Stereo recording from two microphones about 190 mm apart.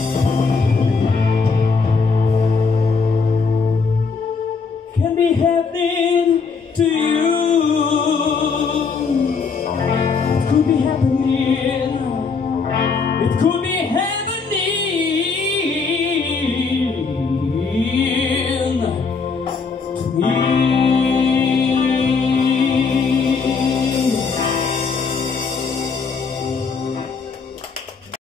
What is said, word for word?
can be happening to you. It could be happening. It could be happening to me.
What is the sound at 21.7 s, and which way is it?
Music, 30° left (ahead or behind).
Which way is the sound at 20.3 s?
25° left (ahead or behind).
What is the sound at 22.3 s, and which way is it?
Music, 40° left (ahead or behind).